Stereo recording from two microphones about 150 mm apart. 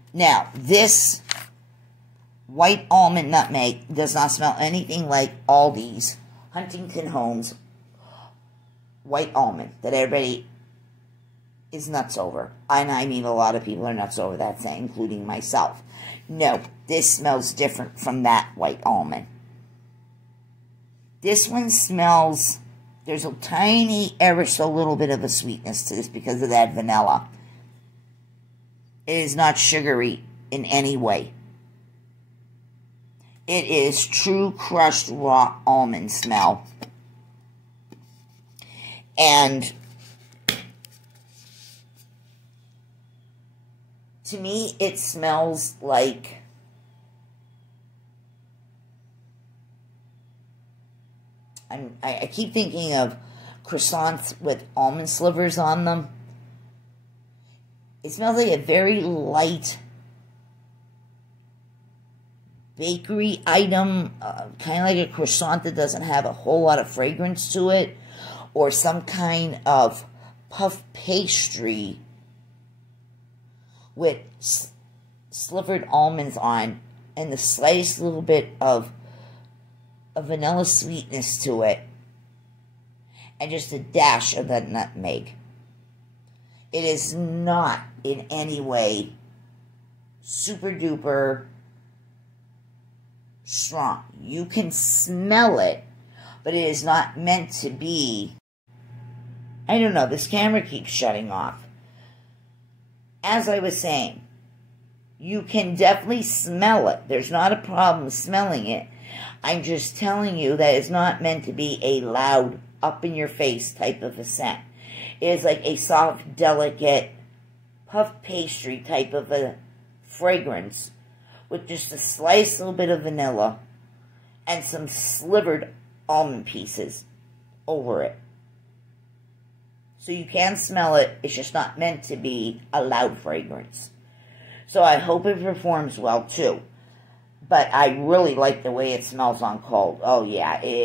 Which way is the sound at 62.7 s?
30° left (ahead or behind).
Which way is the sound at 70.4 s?
25° left (ahead or behind).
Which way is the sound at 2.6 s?
20° left (ahead or behind).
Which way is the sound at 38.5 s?
20° left (ahead or behind).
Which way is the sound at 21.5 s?
15° left (ahead or behind).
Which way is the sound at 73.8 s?
25° left (ahead or behind).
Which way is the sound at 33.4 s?
15° left (ahead or behind).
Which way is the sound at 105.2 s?
10° left (ahead or behind).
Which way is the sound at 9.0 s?
25° left (ahead or behind).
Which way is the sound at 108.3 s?
10° left (ahead or behind).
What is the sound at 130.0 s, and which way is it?
Speech, 15° left (ahead or behind).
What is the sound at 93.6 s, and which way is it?
A woman's voice, 20° left (ahead or behind).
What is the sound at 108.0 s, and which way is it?
Speech, 15° right (ahead or behind).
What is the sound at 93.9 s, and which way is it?
Speech, 25° left (ahead or behind).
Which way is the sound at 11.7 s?
25° left (ahead or behind).